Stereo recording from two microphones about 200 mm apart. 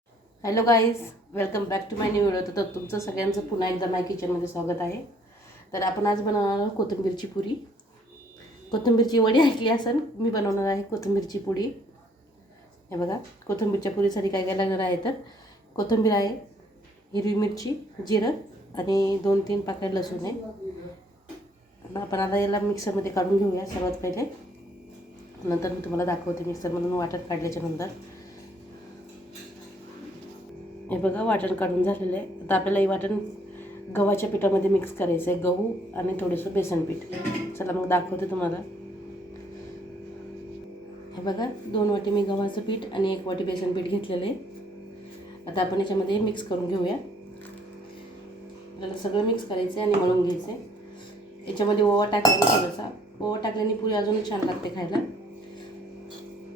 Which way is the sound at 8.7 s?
20° left (ahead or behind).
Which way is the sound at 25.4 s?
15° left (ahead or behind).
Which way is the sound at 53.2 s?
20° left (ahead or behind).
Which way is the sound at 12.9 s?
15° left (ahead or behind).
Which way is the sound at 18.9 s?
20° left (ahead or behind).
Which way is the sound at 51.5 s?
20° left (ahead or behind).